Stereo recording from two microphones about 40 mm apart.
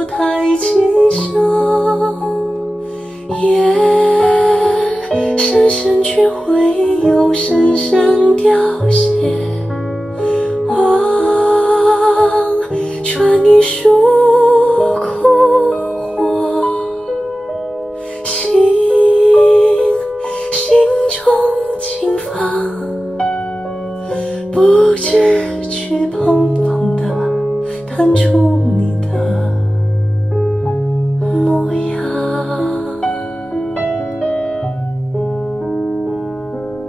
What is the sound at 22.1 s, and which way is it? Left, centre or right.
Music, left.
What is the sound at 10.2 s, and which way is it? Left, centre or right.
Music, left.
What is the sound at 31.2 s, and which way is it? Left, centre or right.
Music, left.